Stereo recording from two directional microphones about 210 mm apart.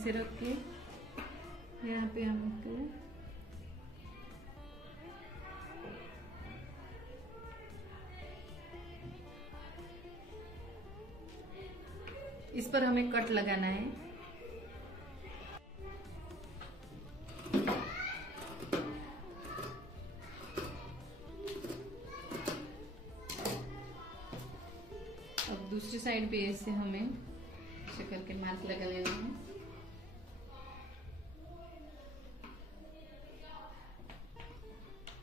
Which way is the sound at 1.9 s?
45° right (ahead or behind).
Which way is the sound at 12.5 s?
55° right (ahead or behind).